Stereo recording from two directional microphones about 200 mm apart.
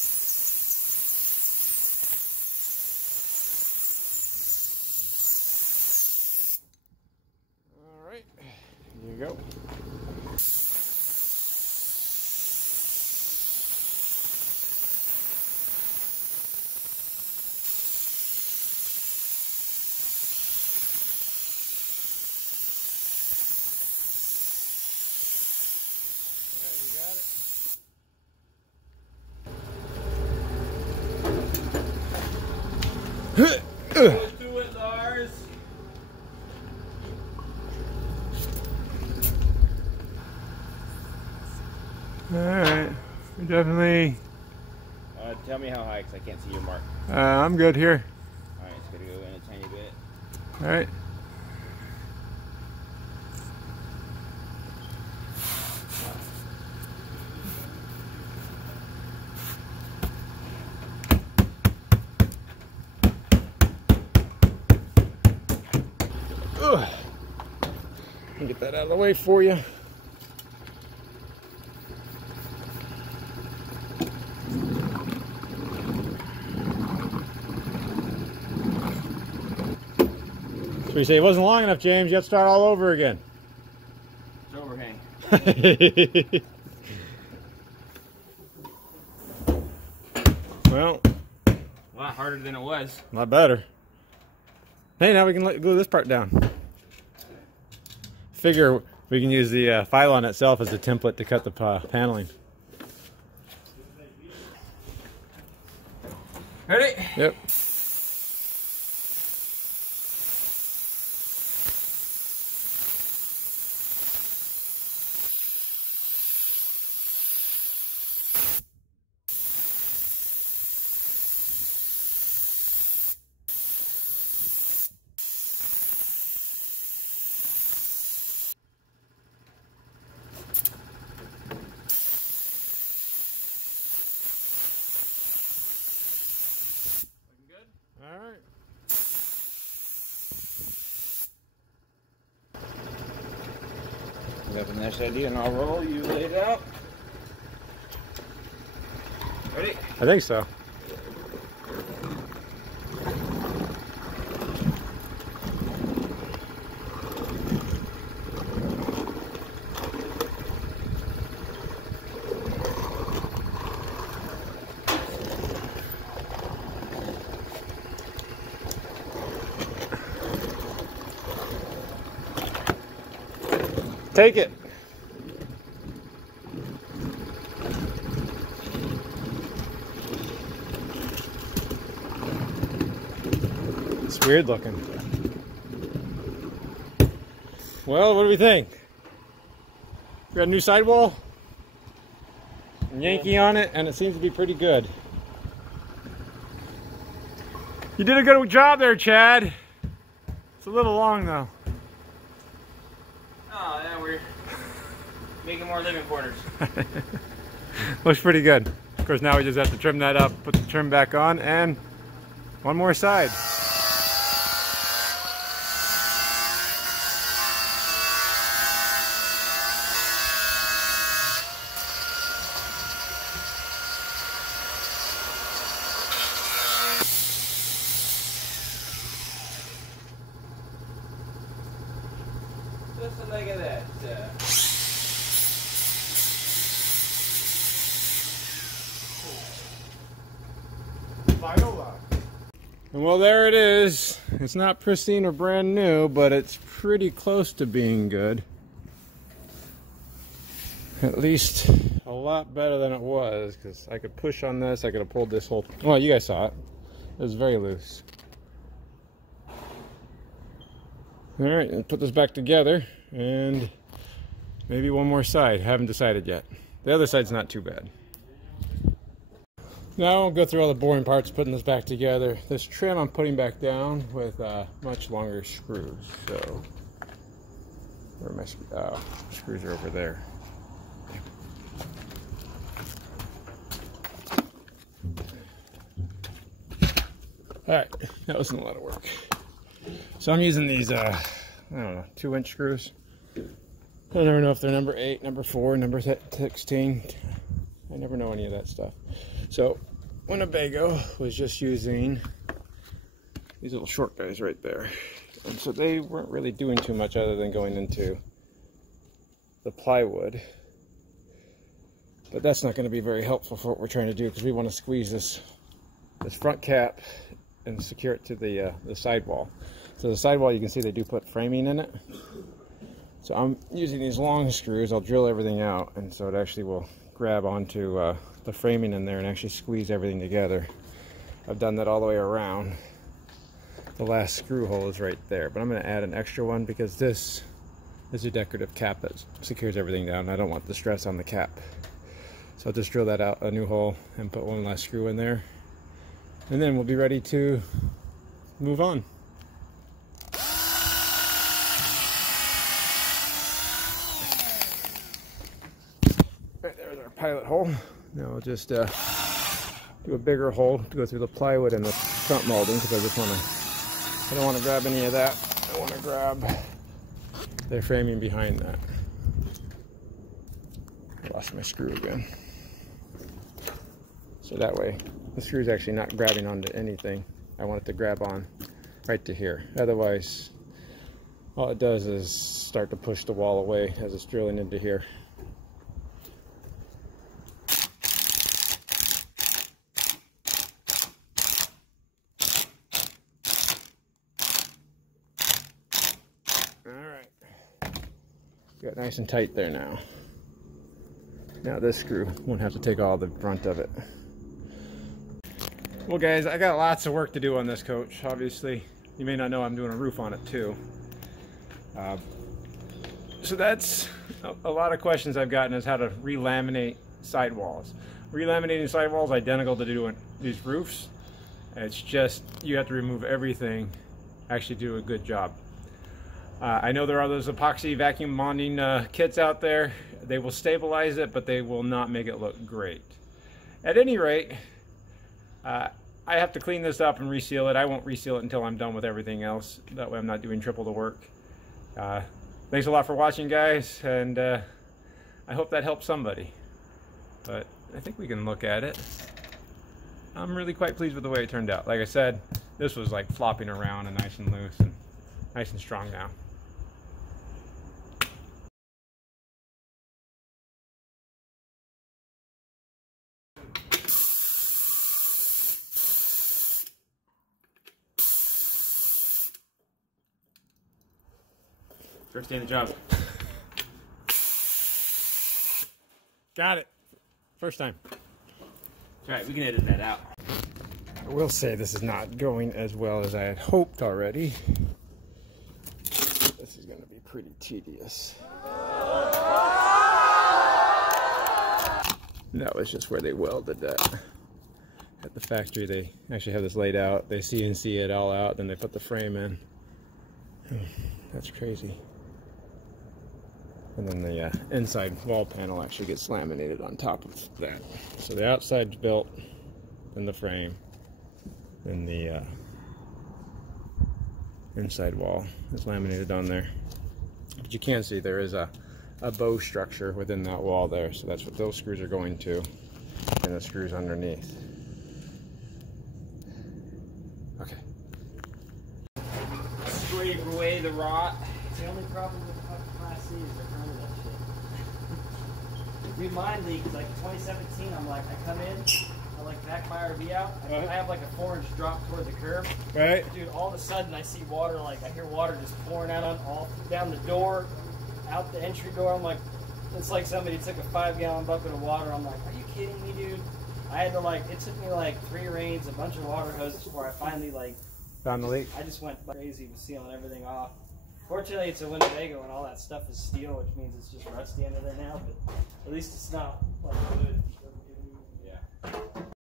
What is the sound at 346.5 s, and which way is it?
Speech, 25° right (ahead or behind).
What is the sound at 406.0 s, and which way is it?
Speech, centre (ahead or behind).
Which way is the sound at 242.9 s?
30° right (ahead or behind).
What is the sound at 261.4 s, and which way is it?
Speech, 30° right (ahead or behind).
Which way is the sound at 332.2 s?
15° right (ahead or behind).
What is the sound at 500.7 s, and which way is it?
Speech, 40° right (ahead or behind).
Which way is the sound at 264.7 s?
35° right (ahead or behind).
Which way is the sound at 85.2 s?
35° right (ahead or behind).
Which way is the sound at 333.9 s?
15° right (ahead or behind).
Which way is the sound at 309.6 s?
15° right (ahead or behind).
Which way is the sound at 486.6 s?
25° right (ahead or behind).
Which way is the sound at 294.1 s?
40° right (ahead or behind).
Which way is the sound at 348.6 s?
35° right (ahead or behind).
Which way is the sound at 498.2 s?
30° right (ahead or behind).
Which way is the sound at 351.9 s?
20° left (ahead or behind).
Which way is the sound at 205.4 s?
10° right (ahead or behind).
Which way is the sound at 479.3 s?
10° left (ahead or behind).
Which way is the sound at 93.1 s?
40° right (ahead or behind).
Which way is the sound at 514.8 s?
45° right (ahead or behind).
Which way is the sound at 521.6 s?
15° right (ahead or behind).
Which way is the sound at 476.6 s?
30° right (ahead or behind).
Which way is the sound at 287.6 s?
40° right (ahead or behind).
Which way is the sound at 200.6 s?
10° right (ahead or behind).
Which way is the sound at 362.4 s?
5° right (ahead or behind).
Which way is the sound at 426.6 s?
5° left (ahead or behind).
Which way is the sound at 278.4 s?
20° right (ahead or behind).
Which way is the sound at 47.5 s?
15° right (ahead or behind).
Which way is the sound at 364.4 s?
Centre (ahead or behind).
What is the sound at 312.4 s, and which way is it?
Speech, 25° right (ahead or behind).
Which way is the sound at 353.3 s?
10° left (ahead or behind).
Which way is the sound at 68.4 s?
50° right (ahead or behind).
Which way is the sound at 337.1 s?
25° right (ahead or behind).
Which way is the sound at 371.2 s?
50° right (ahead or behind).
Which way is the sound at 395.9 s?
Centre (ahead or behind).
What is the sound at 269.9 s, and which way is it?
Speech, 30° right (ahead or behind).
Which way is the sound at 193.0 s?
10° right (ahead or behind).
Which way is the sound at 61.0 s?
10° right (ahead or behind).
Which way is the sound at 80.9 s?
30° right (ahead or behind).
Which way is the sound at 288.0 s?
30° right (ahead or behind).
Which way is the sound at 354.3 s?
50° left (ahead or behind).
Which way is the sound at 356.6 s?
10° left (ahead or behind).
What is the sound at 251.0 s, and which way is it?
Speech, 25° right (ahead or behind).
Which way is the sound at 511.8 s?
40° right (ahead or behind).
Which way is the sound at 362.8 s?
15° left (ahead or behind).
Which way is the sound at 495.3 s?
25° right (ahead or behind).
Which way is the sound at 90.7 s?
45° right (ahead or behind).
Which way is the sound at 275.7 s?
10° right (ahead or behind).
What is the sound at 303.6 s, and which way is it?
Speech, 25° right (ahead or behind).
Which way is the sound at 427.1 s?
Centre (ahead or behind).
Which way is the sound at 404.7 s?
30° right (ahead or behind).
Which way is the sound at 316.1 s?
15° right (ahead or behind).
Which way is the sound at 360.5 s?
Centre (ahead or behind).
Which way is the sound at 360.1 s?
10° left (ahead or behind).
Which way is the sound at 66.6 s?
30° right (ahead or behind).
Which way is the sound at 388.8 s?
10° left (ahead or behind).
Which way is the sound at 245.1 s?
15° right (ahead or behind).